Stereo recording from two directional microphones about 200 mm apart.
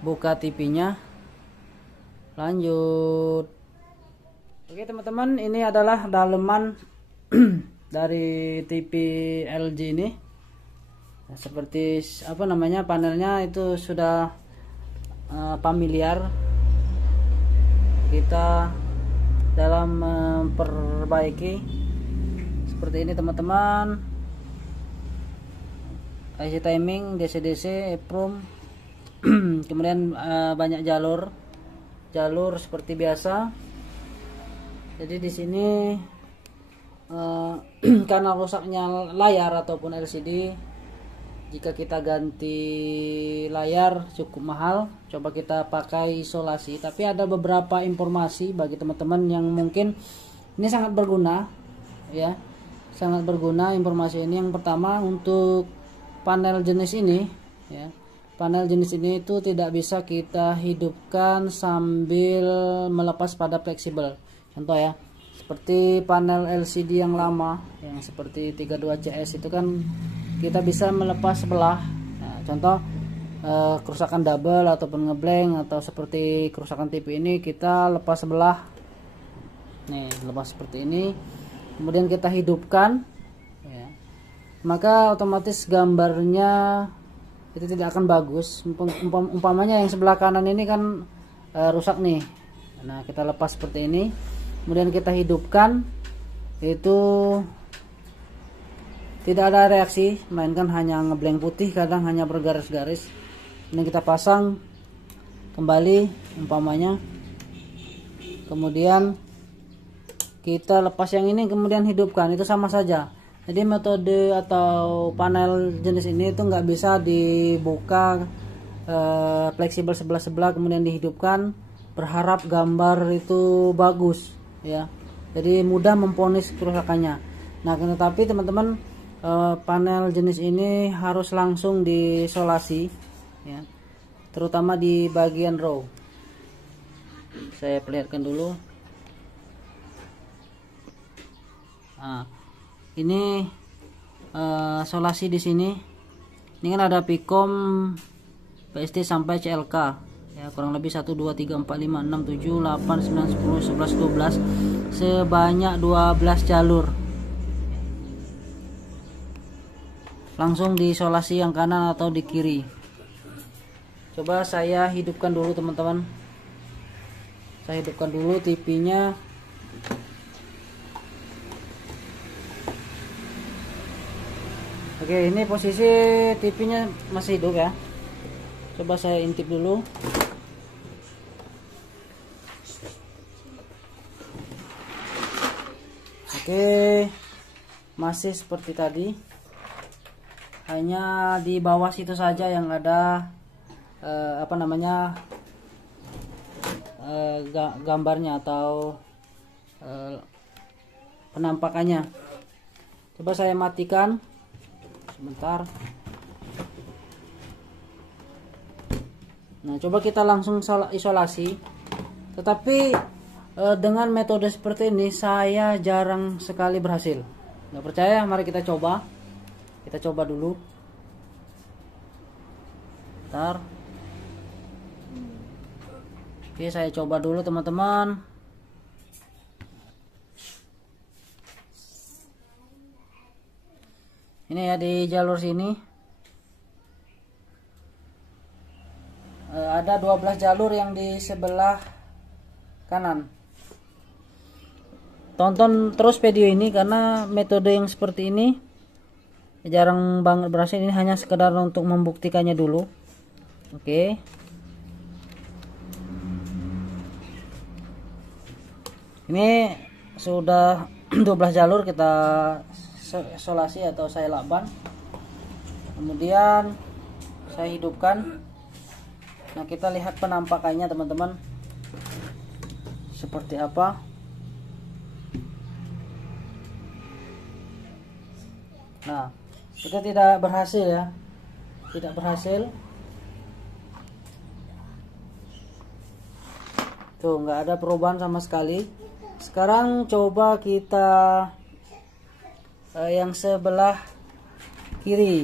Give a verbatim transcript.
buka T V-nya. Lanjut. Oke teman-teman, ini adalah daleman dari T V L G ini. Nah, seperti apa namanya, panelnya itu sudah uh, familiar. Kita dalam memperbaiki seperti ini teman-teman. I C timing, D C D C, EEPROM, kemudian uh, banyak jalur, jalur seperti biasa. Jadi di sini uh, karena rusaknya layar ataupun L C D, jika kita ganti layar cukup mahal. Coba kita pakai isolasi. Tapi ada beberapa informasi bagi teman-teman yang mungkin ini sangat berguna, ya, sangat berguna informasi ini. Yang pertama, untuk panel jenis ini, ya, panel jenis ini itu tidak bisa kita hidupkan sambil melepas pada fleksibel. Contoh ya, seperti panel L C D yang lama yang seperti tiga puluh dua C S itu kan kita bisa melepas sebelah. Nah, contoh eh, kerusakan double ataupun ngeblank, atau seperti kerusakan T V ini kita lepas sebelah. Nih, lepas seperti ini. Kemudian kita hidupkan, ya, maka otomatis gambarnya itu tidak akan bagus. Umpamanya yang sebelah kanan ini kan e, rusak nih. Nah, kita lepas seperti ini, kemudian kita hidupkan, itu tidak ada reaksi, melainkan hanya ngeblank putih, kadang hanya bergaris-garis. Ini kita pasang kembali umpamanya, kemudian kita lepas yang ini, kemudian hidupkan, itu sama saja. Jadi metode atau panel jenis ini itu nggak bisa dibuka e, fleksibel sebelah-sebelah kemudian dihidupkan berharap gambar itu bagus, ya. Jadi mudah memvonis kerusakannya. Nah, tetapi teman-teman, e, panel jenis ini harus langsung diisolasi, ya, terutama di bagian row. Saya perlihatkan dulu. Nah, ini uh, isolasi di sini. Ini kan ada Picom P S T sampai C L K, ya, kurang lebih satu dua tiga empat lima enam tujuh delapan sembilan sepuluh sebelas dua belas, sebanyak dua belas jalur. Langsung diisolasi yang kanan atau di kiri. Coba saya hidupkan dulu teman-teman. Saya hidupkan dulu T V-nya. Oke, ini posisi T V-nya masih hidup, ya. Coba saya intip dulu. Oke, masih seperti tadi. Hanya di bawah situ saja yang ada eh, apa namanya eh, gambarnya atau eh, penampakannya. Coba saya matikan. Bentar. Nah, coba kita langsung isolasi. Tetapi e, dengan metode seperti ini saya jarang sekali berhasil. Nggak percaya? Mari kita coba. Kita coba dulu. Bentar. Oke, saya coba dulu teman-teman. Ini ya, di jalur sini e, ada dua belas jalur yang di sebelah kanan. Tonton terus video ini karena metode yang seperti ini jarang banget berhasil. Ini hanya sekedar untuk membuktikannya dulu. Oke. Ini sudah dua belas jalur kita isolasi atau saya lakban, kemudian saya hidupkan. Nah, kita lihat penampakannya teman-teman seperti apa. Nah, kita tidak berhasil, ya, tidak berhasil. Tuh, nggak ada perubahan sama sekali. Sekarang coba kita Uh, yang sebelah kiri.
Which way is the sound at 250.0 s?
10° left (ahead or behind).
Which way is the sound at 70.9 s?
Centre (ahead or behind).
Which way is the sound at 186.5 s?
15° left (ahead or behind).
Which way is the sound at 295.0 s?
10° right (ahead or behind).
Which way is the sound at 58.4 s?
20° right (ahead or behind).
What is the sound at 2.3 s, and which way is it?
Speech, 5° right (ahead or behind).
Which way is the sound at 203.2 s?
25° right (ahead or behind).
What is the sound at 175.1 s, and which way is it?
Speech, 10° right (ahead or behind).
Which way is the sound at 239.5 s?
15° right (ahead or behind).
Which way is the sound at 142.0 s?
Centre (ahead or behind).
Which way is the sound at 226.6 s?
Centre (ahead or behind).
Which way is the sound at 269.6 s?
5° right (ahead or behind).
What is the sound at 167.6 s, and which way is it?
Speech, 10° right (ahead or behind).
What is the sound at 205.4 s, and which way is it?
Speech, 25° right (ahead or behind).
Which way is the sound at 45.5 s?
20° right (ahead or behind).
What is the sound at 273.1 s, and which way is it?
Speech, 5° left (ahead or behind).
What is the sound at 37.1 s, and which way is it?
Speech, 20° right (ahead or behind).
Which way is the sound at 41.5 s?
20° right (ahead or behind).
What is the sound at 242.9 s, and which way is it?
Speech, 10° right (ahead or behind).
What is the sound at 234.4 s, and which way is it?
Speech, centre (ahead or behind).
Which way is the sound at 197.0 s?
30° left (ahead or behind).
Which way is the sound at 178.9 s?
30° left (ahead or behind).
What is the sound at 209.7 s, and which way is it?
Speech, 30° right (ahead or behind).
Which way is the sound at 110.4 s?
20° right (ahead or behind).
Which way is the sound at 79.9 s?
15° right (ahead or behind).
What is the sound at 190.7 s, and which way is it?
Speech, 10° left (ahead or behind).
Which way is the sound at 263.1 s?
25° right (ahead or behind).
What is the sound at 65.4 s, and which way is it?
Speech, 15° right (ahead or behind).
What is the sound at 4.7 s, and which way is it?
Throat clearing, 5° left (ahead or behind).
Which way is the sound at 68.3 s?
15° right (ahead or behind).